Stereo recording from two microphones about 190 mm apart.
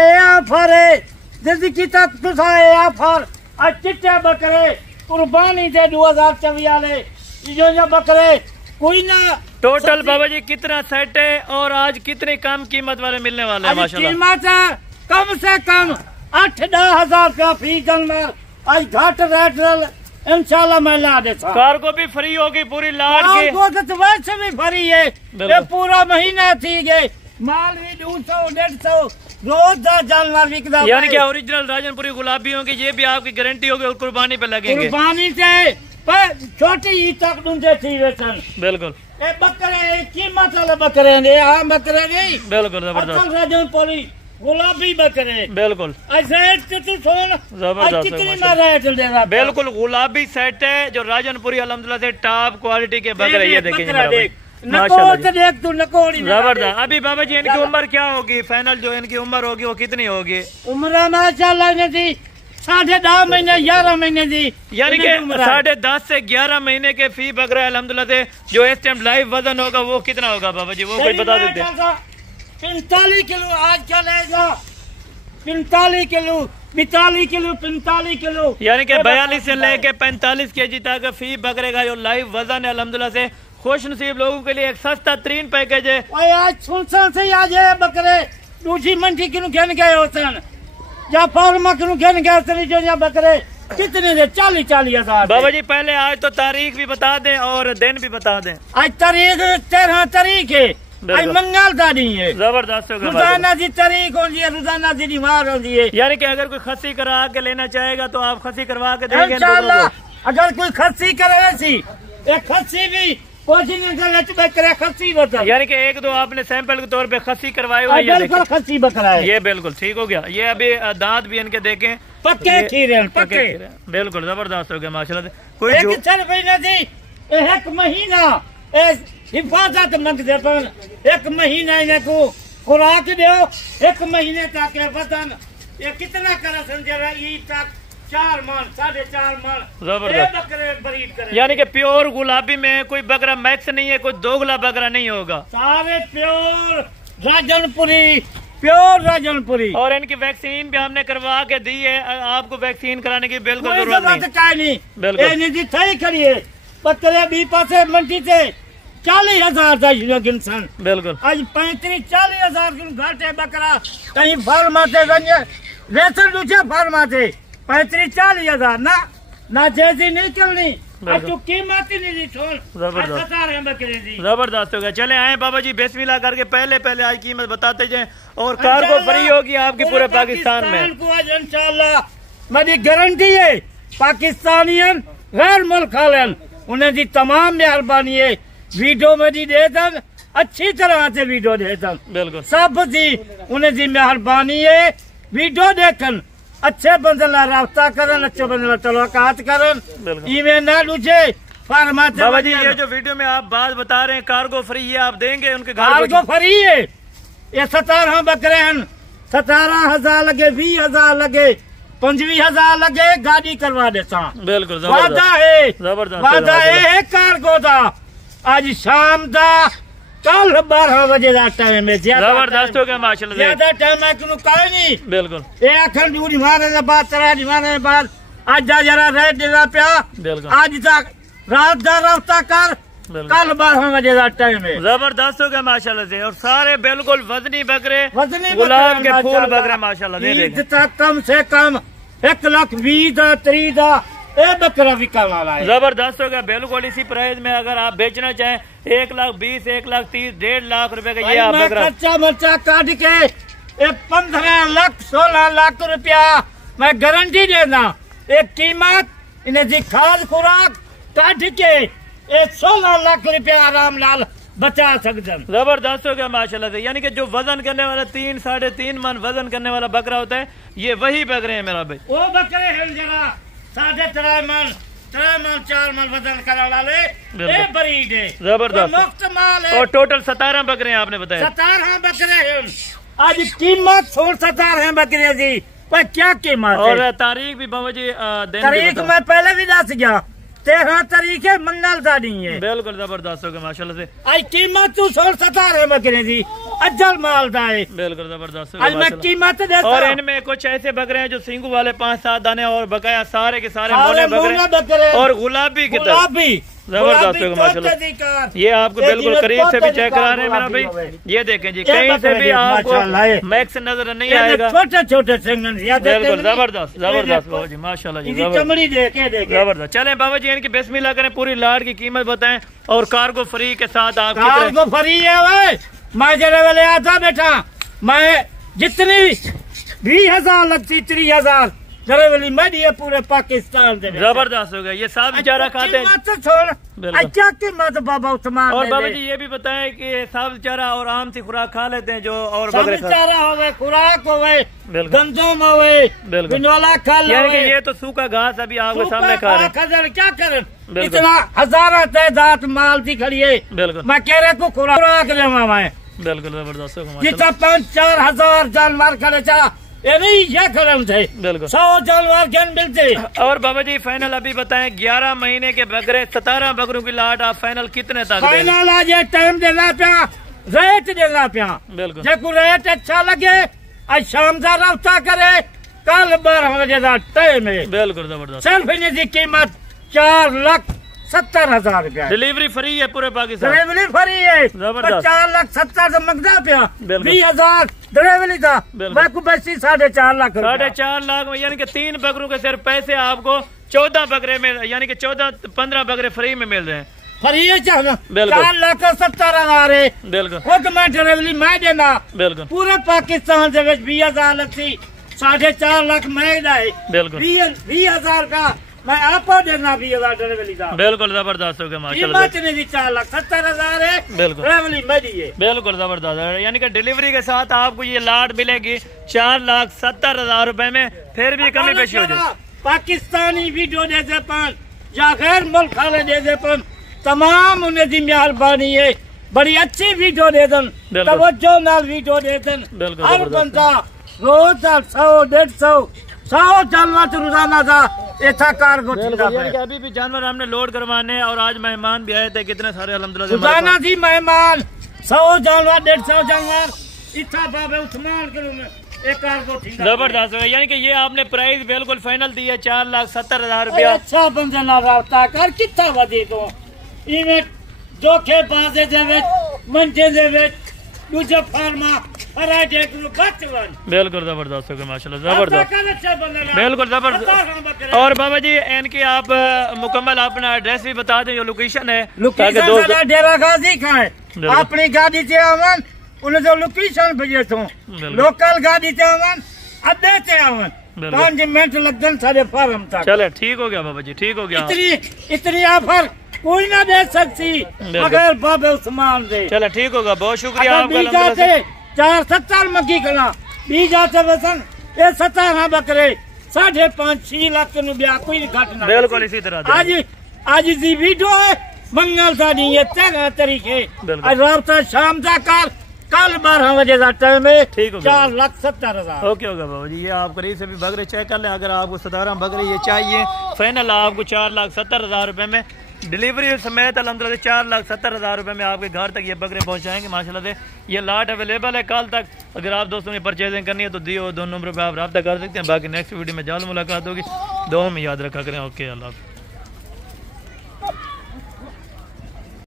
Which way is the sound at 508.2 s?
40° right (ahead or behind).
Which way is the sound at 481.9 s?
20° left (ahead or behind).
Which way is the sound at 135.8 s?
55° left (ahead or behind).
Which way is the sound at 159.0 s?
25° right (ahead or behind).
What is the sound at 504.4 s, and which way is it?
A man's voice, 20° right (ahead or behind).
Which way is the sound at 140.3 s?
65° left (ahead or behind).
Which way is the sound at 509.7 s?
15° left (ahead or behind).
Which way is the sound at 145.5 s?
45° left (ahead or behind).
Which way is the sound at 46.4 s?
40° left (ahead or behind).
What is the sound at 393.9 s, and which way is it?
A man's voice, 5° left (ahead or behind).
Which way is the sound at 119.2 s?
5° left (ahead or behind).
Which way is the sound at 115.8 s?
5° left (ahead or behind).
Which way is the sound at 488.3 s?
15° right (ahead or behind).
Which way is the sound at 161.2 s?
45° right (ahead or behind).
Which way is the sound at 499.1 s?
15° left (ahead or behind).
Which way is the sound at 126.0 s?
40° left (ahead or behind).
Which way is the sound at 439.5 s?
25° left (ahead or behind).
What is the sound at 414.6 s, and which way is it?
A man's voice, 5° right (ahead or behind).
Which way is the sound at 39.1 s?
25° left (ahead or behind).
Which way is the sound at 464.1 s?
10° right (ahead or behind).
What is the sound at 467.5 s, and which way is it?
A man's voice, 35° left (ahead or behind).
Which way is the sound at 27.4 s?
55° right (ahead or behind).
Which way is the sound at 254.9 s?
Centre (ahead or behind).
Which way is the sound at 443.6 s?
5° left (ahead or behind).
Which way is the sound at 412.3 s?
5° right (ahead or behind).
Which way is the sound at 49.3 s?
Centre (ahead or behind).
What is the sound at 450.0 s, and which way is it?
A man's voice, 30° left (ahead or behind).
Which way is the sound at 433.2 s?
30° right (ahead or behind).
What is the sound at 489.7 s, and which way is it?
A man's voice, centre (ahead or behind).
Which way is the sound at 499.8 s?
10° right (ahead or behind).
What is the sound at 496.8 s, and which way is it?
Speech, 30° right (ahead or behind).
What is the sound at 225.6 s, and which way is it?
A man's voice, 25° left (ahead or behind).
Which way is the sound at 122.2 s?
35° left (ahead or behind).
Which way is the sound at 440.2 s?
10° left (ahead or behind).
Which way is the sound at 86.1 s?
25° right (ahead or behind).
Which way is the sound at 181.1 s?
40° left (ahead or behind).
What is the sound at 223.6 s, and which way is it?
A man's voice, 35° left (ahead or behind).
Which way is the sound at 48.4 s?
30° left (ahead or behind).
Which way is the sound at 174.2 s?
10° left (ahead or behind).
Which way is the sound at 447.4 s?
55° left (ahead or behind).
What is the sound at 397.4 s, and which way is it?
Speech, 35° left (ahead or behind).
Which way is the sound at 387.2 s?
30° left (ahead or behind).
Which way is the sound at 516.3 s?
10° left (ahead or behind).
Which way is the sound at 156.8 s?
30° right (ahead or behind).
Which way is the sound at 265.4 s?
5° left (ahead or behind).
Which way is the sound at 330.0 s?
15° left (ahead or behind).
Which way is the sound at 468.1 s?
Centre (ahead or behind).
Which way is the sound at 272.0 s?
55° left (ahead or behind).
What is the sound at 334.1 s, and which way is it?
Speech, 10° left (ahead or behind).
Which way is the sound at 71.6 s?
40° left (ahead or behind).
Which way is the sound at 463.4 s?
40° left (ahead or behind).